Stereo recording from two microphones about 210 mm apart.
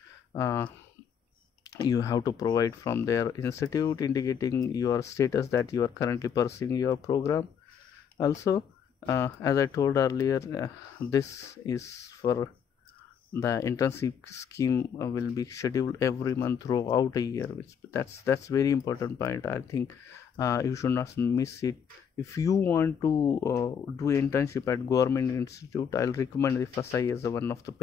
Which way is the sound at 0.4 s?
15° left (ahead or behind).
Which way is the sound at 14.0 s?
15° left (ahead or behind).